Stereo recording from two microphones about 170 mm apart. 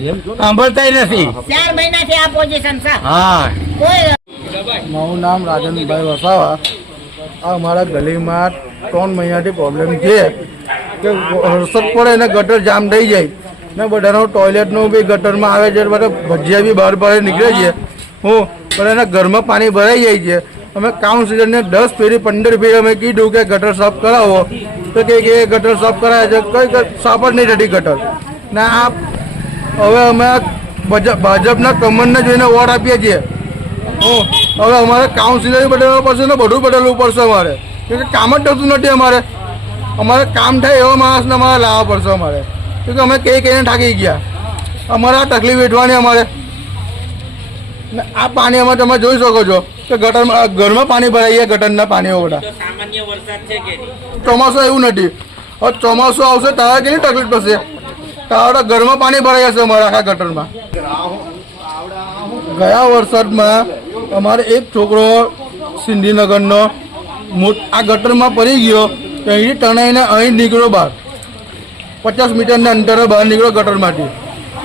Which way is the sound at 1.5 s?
90° right.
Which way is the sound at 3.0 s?
25° right (ahead or behind).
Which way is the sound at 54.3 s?
25° right (ahead or behind).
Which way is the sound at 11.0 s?
40° right (ahead or behind).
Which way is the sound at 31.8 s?
30° right (ahead or behind).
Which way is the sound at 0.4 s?
25° right (ahead or behind).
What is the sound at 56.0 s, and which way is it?
A man's voice, 25° right (ahead or behind).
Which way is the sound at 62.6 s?
25° right (ahead or behind).